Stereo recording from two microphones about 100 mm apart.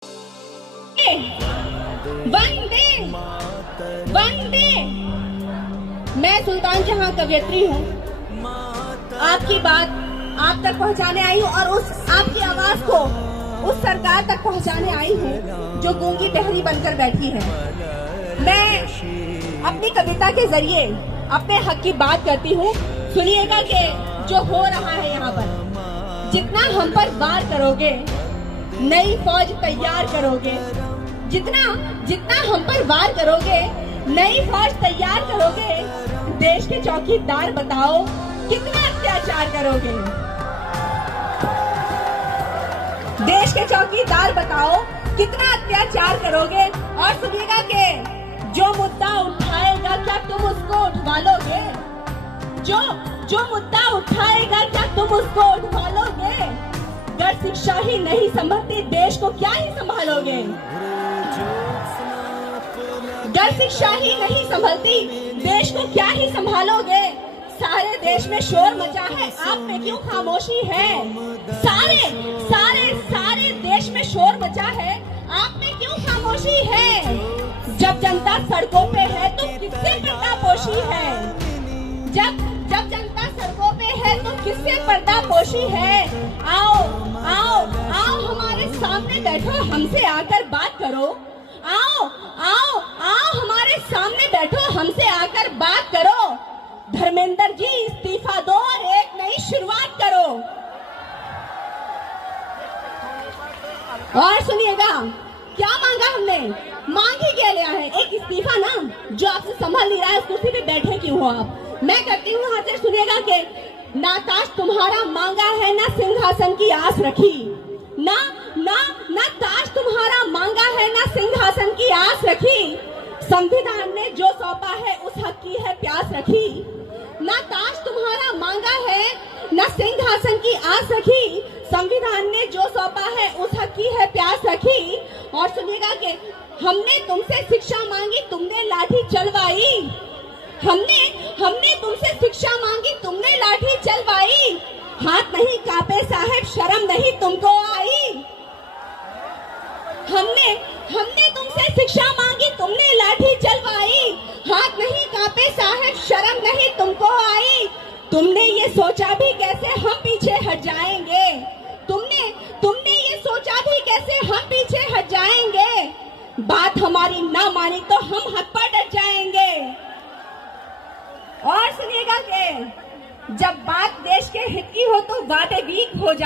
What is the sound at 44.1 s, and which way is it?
Music, 30° right (ahead or behind).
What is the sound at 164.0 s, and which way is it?
Speech, 60° right (ahead or behind).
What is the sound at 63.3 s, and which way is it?
Speech, 45° right (ahead or behind).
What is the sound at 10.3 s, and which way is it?
A woman's voice, 20° right (ahead or behind).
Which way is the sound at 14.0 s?
30° right (ahead or behind).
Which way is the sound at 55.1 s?
Centre (ahead or behind).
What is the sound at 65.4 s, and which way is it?
Music, 40° right (ahead or behind).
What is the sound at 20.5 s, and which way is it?
A woman's voice, 45° right (ahead or behind).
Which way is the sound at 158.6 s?
55° right (ahead or behind).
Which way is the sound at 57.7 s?
45° right (ahead or behind).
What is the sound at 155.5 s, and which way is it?
A woman's voice, 35° right (ahead or behind).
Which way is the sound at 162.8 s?
50° right (ahead or behind).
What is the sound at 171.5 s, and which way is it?
A woman's voice, 20° right (ahead or behind).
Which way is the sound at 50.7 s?
Centre (ahead or behind).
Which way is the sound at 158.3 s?
40° right (ahead or behind).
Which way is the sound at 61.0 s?
Centre (ahead or behind).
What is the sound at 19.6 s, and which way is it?
Speech, 25° right (ahead or behind).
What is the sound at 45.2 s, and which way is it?
Speech, 25° right (ahead or behind).